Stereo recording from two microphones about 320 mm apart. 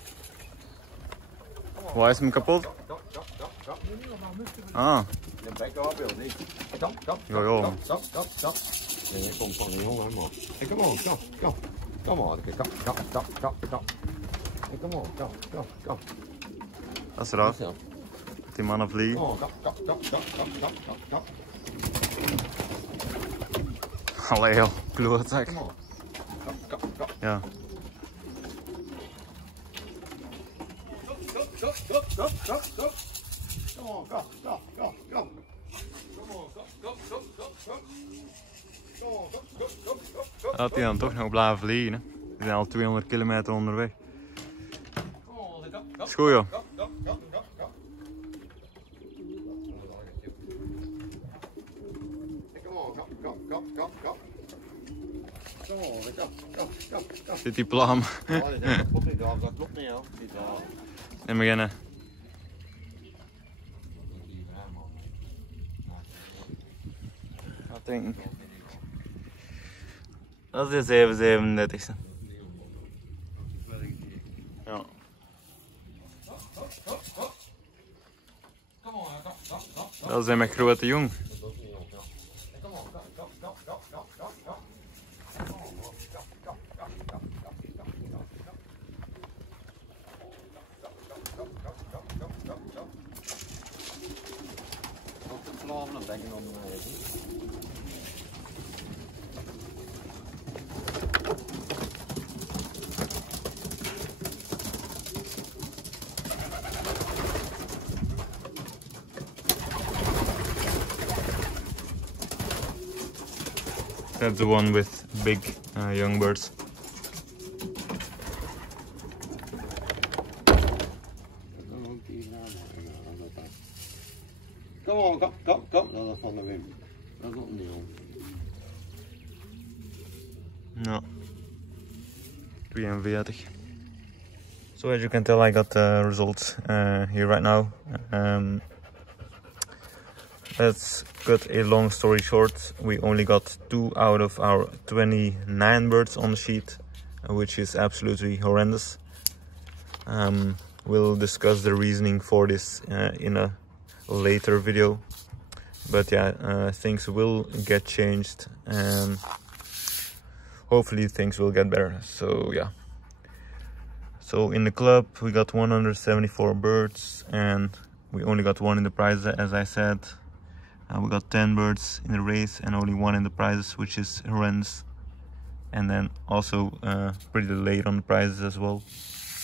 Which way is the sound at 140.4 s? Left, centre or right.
Centre.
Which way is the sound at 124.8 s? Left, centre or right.
Left.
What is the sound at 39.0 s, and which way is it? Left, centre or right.
Speech, left.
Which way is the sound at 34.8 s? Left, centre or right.
Right.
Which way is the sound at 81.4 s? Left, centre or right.
Left.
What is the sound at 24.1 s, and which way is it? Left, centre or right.
Speech, centre.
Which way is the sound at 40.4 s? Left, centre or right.
Centre.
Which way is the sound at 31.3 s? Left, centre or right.
Right.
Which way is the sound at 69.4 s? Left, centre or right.
Centre.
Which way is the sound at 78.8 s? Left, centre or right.
Centre.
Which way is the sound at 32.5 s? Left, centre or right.
Centre.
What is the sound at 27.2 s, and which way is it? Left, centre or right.
Speech, centre.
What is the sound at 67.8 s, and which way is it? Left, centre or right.
Speech, centre.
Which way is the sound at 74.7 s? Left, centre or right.
Centre.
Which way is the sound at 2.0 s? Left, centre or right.
Centre.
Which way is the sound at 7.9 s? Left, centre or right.
Centre.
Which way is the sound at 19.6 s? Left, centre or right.
Left.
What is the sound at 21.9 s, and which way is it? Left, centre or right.
Pigeon, right.